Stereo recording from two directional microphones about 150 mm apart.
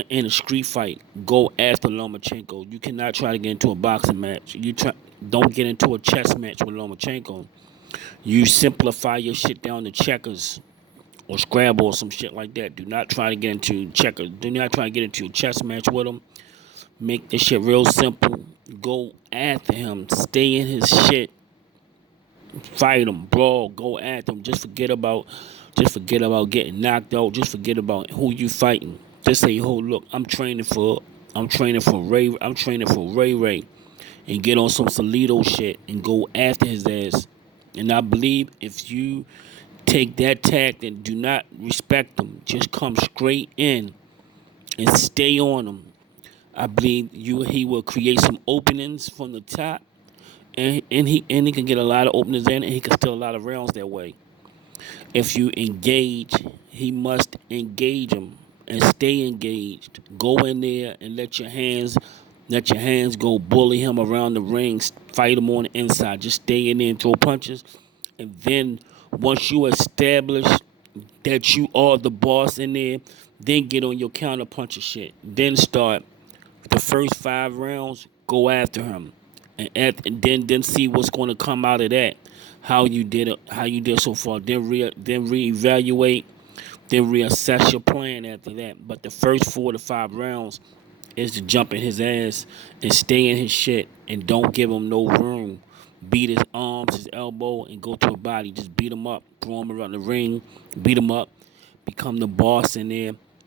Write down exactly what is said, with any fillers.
in a street fight, go ask for Lomachenko. You cannot try to get into a boxing match. You try, don't get into a chess match with Lomachenko. You simplify your shit down to checkers or Scrabble or some shit like that. Do not try to get into checkers. Do not try to get into a chess match with him. Make this shit real simple. Go after him. Stay in his shit. Fight him. Brawl. Go after him. Just forget about, just forget about getting knocked out. Just forget about who you fighting. Just say, "Oh, look, I'm training for, I'm training for Ray. I'm training for Ray Ray," and get on some Salido shit and go after his ass. And I believe if you take that tact and do not respect them, just come straight in and stay on them, I believe you he will create some openings from the top, and and he and he can get a lot of openings in, and he can steal a lot of rounds that way. If you engage, he must engage them and stay engaged. Go in there and let your hands. Let your hands go, bully him around the ring, fight him on the inside. Just stay in there and throw punches. And then once you establish that you are the boss in there, then get on your counter puncher shit. Then start the first five rounds, go after him. And, at, and then then see what's going to come out of that. How you did it, how you did so far. Then re then reevaluate, then reassess your plan after that. But the first four to five rounds is to jump in his ass and stay in his shit and don't give him no room. Beat his arms, his elbow, and go to a body. Just beat him up, throw him around the ring, beat him up, become the boss in there,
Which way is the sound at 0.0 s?
50° right (ahead or behind).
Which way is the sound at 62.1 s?
50° right (ahead or behind).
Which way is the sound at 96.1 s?
55° right (ahead or behind).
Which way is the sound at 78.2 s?
70° right (ahead or behind).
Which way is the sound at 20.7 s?
55° right (ahead or behind).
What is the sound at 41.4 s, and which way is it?
Speech, 50° right (ahead or behind).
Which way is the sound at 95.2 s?
30° right (ahead or behind).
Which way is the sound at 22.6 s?
50° right (ahead or behind).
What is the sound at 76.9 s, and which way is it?
Speech, 65° right (ahead or behind).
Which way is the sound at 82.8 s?
55° right (ahead or behind).